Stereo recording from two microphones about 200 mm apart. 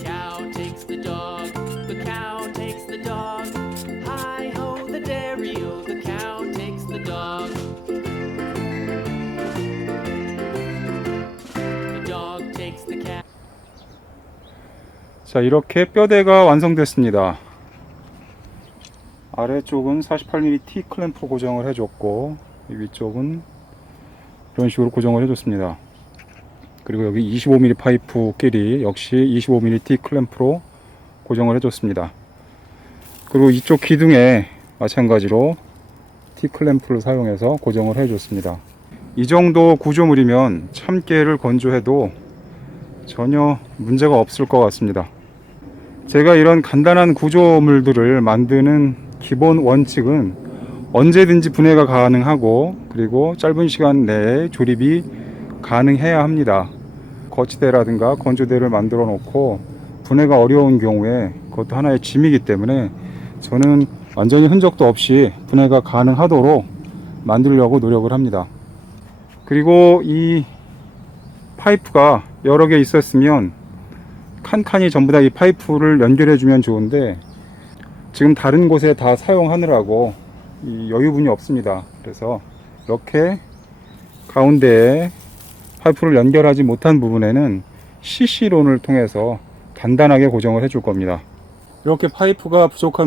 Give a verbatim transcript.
cow takes the dog, the cow takes the dog. Hi-ho the dairy-o, the cow takes the dog. The dog takes the cat. 자, 이렇게 뼈대가 완성됐습니다. 아래쪽은 사십팔 밀리미터 T 클램프로 고정을 해줬고, 위쪽은 이런 식으로 고정을 해줬습니다. 그리고 여기 이십오 밀리미터 파이프 끼리 역시 이십오 밀리미터 T 클램프로 고정을 해줬습니다. 그리고 이쪽 기둥에 마찬가지로 T 클램프를 사용해서 고정을 해줬습니다. 이 정도 구조물이면 참깨를 건조해도 전혀 문제가 없을 것 같습니다. 제가 이런 간단한 구조물들을 만드는 기본 원칙은 언제든지 분해가 가능하고 그리고 짧은 시간 내에 조립이 가능해야 합니다. 거치대라든가 건조대를 만들어 놓고 분해가 어려운 경우에 그것도 하나의 짐이기 때문에 저는 완전히 흔적도 없이 분해가 가능하도록 만들려고 노력을 합니다. 그리고 이 파이프가 여러 개 있었으면 칸칸이 전부 다 이 파이프를 연결해 주면 좋은데 지금 다른 곳에 다 사용하느라고 이 여유분이 없습니다. 그래서 이렇게 가운데에 파이프를 연결하지 못한 부분에는 씨씨론을 통해서 단단하게 고정을 해 줄 겁니다. 이렇게 파이프가 부족한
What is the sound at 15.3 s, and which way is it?
Speech, 5° left (ahead or behind).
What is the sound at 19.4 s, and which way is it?
Speech, 5° left (ahead or behind).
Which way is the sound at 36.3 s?
15° right (ahead or behind).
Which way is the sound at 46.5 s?
5° left (ahead or behind).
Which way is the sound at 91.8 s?
25° right (ahead or behind).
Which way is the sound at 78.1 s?
Centre (ahead or behind).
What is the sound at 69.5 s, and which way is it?
Speech, 5° left (ahead or behind).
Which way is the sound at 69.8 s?
10° left (ahead or behind).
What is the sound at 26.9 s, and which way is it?
Speech, 5° right (ahead or behind).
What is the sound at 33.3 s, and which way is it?
Speech, 5° right (ahead or behind).